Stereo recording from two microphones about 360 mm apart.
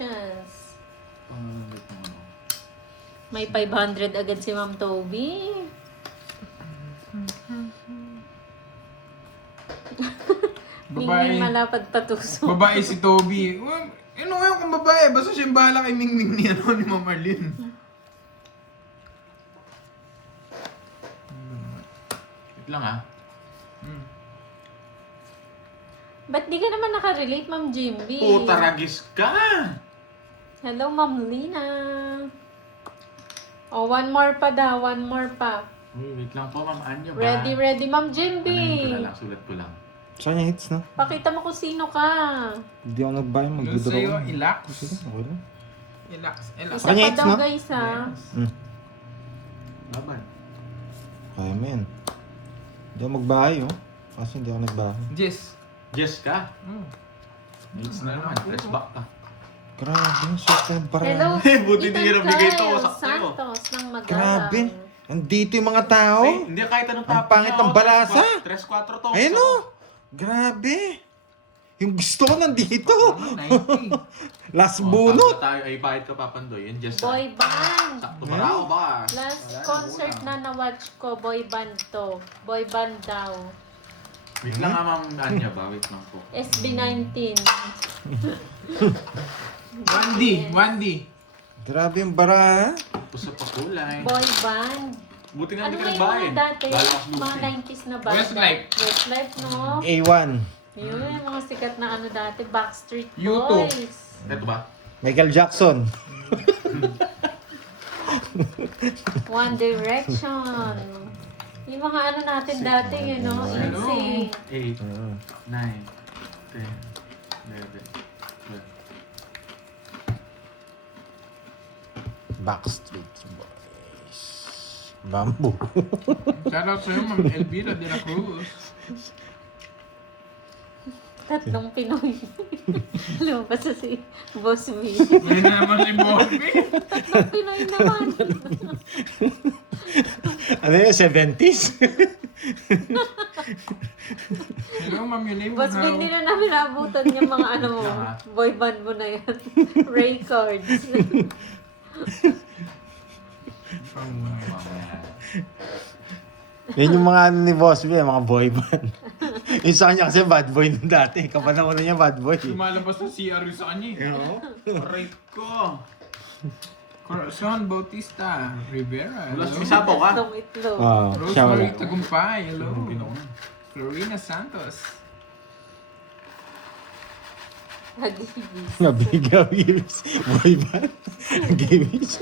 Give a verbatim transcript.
Yes. May five hundred agad si Ma'am Toby. Babae. Mingming malapad patuso. Babae si Toby. Ano ngayon kung babae? Basta siyang bahala kay Mingming ni, ano, ni Ma'am Arlene. Wait lang ah. Hmm. Ba't di ka naman nakarelate, Ma'am Jimby? Puta, ragis ka! Hello, Ma'am Lina. Oh, one more pa daw. One more pa. Uy, wait lang po, Ma'am Anya ba? Ready, ready, Ma'am Jimby. Ano lang, sulat ko lang. Saan yung hits, no? Pakita mo kung sino ka. Hindi ako nag-buy, mag-draw. Doon sa'yo, ilax. Okay lang. Ilax, ilax. Isa pa daw, guys, ha? Hmm. Laban. Kaya mo yan. Hindi ako mag-buy, oh. Kasi hindi ako nag-buy. Jess. Jess ka? Hmm. Hits na naman, press back ka. Grabe, shit ka ng parang. Hello, buti hindi ka nabigay ito. Santos ng Magalang. Grabe. Andito yung mga tao. Ay, hindi kahit anong tapos. Ang pangit ng balasa. three four to. Ayun o. Grabe. Yung gusto ko nandito. Last bunot. Tayo ay pahit ka papandoy. Yan just boy band. Sakto marao ba? Last concert na na-watch ko, boy band to. Boy band daw. Wait lang nga, Ma'am Anya ba? Wait lang po. S B nineteen. one D. one D. Grabe yung bara. Pusa pa kulay. Boy band. Buti nga hindi ka nagbahin. Ano dati? Mga nineties na banda. Westlife. Westlife, no? A one. Yun, yung mga sikat na ano dati. Backstreet Boys. Ito ba? Michael Jackson. One Direction. Yung mga ano natin dati, you know? Insane. eight, nine, ten, eleven, twelve. Backstreet Boys. Bamboo. Shoutout sa'yo, Ma'am Elvira de la Cruz. Tatlong Pinoy. Lumabas sa si Boss V. May naman si Boss V. Tatlong Pinoy naman. Ano yun? seventies? Hello, Ma'am Yulim. Boss V, hindi na namin naabutan yung mga ano mo. Boy band mo na yan. Records. Yan yung mga ano ni Boss B, mga boy band. Yung sa kanya kasi bad boy nung dati. Kapanahon na niya bad boy. Lumalabas ng C R yung sa kanya. Right ko. Corazon Bautista Rivera. Hello. Misapo ka? Oh, Rosemary Tagumpay. Hello. Florina Santos. Nabigawis. Boy band. Nabigawis.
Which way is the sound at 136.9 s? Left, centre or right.
Centre.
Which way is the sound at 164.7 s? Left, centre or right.
Right.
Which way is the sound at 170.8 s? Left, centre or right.
Centre.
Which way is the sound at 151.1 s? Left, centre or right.
Centre.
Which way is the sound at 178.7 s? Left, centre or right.
Centre.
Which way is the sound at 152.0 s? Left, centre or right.
Centre.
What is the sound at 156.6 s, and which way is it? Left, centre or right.
A man's voice, centre.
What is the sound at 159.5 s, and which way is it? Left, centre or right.
Speech, centre.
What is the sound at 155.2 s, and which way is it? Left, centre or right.
Music, right.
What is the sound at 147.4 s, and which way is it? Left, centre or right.
A man's voice, centre.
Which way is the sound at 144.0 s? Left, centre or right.
Centre.